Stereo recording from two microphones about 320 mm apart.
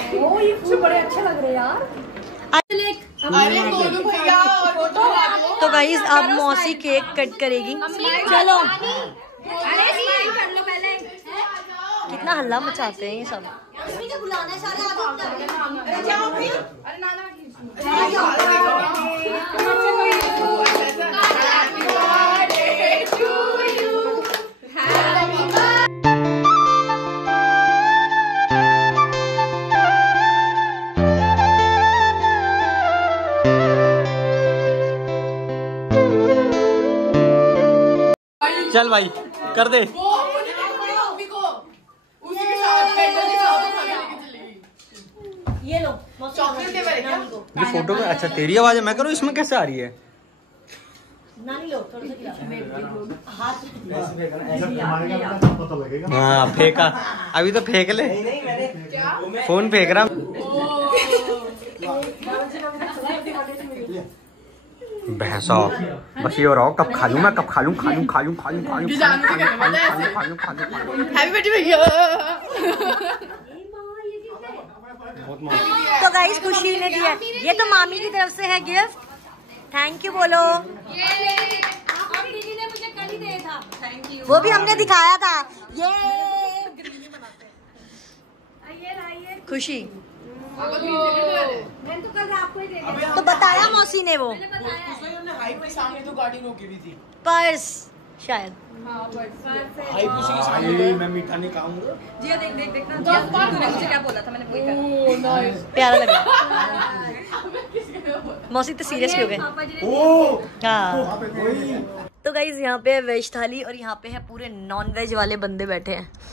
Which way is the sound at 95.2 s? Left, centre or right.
Centre.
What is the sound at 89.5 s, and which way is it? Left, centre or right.
Speech, centre.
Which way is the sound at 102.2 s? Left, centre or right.
Right.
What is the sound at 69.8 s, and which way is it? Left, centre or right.
Speech, centre.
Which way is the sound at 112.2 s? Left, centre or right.
Centre.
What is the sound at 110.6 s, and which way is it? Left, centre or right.
A woman's voice, centre.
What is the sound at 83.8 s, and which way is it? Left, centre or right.
A woman's voice, centre.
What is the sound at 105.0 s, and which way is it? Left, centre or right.
A woman's voice, right.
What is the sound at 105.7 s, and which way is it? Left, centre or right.
A woman's voice, centre.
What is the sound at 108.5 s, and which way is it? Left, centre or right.
A woman's voice, centre.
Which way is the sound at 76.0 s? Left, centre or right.
Centre.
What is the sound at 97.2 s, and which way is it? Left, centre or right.
A woman's voice, centre.